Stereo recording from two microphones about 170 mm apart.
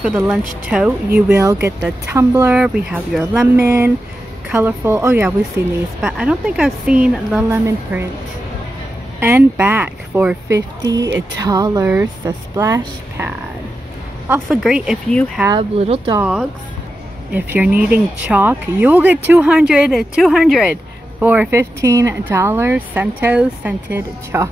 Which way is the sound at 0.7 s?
10° right (ahead or behind).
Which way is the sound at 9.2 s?
15° right (ahead or behind).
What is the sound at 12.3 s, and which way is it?
A woman's voice, 20° right (ahead or behind).